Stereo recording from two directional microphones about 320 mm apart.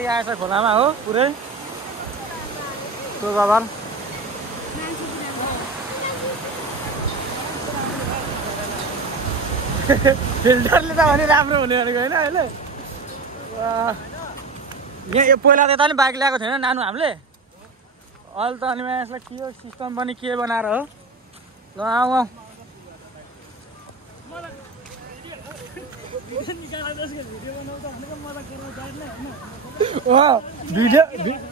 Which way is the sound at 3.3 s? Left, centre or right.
Centre.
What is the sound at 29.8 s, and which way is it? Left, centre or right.
Speech, centre.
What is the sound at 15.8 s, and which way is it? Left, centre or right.
Speech, centre.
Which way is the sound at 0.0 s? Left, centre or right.
Centre.